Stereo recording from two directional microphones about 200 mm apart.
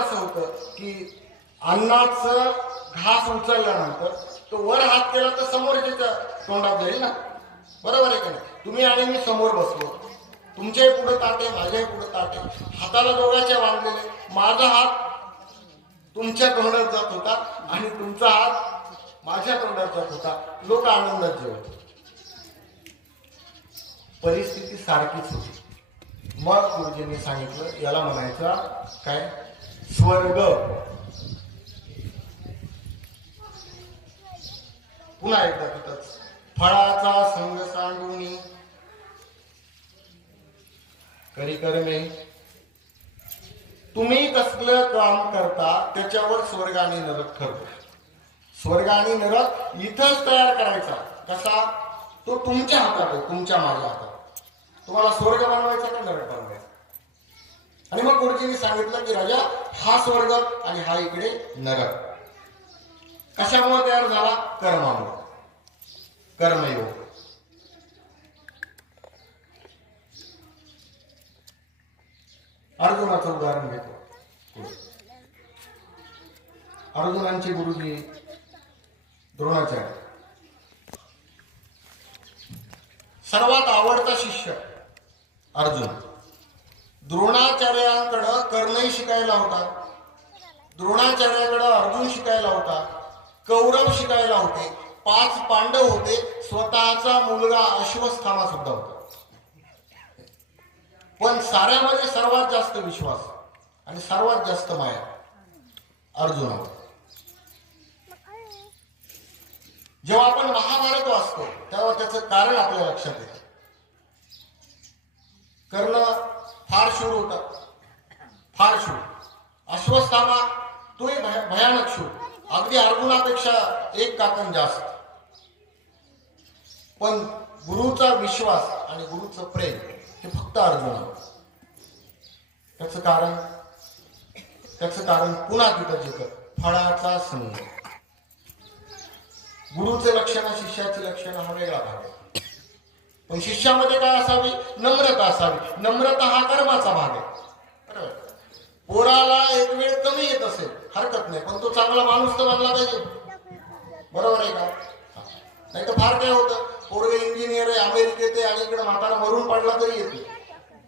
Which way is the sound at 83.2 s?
35° left (ahead or behind).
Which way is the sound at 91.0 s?
35° left (ahead or behind).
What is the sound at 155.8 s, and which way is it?
A man's voice, 35° left (ahead or behind).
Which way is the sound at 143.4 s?
35° left (ahead or behind).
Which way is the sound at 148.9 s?
35° left (ahead or behind).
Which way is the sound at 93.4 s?
35° left (ahead or behind).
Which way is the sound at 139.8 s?
35° left (ahead or behind).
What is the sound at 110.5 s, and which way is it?
A man's voice, 35° left (ahead or behind).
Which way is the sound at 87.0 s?
35° left (ahead or behind).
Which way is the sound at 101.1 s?
35° left (ahead or behind).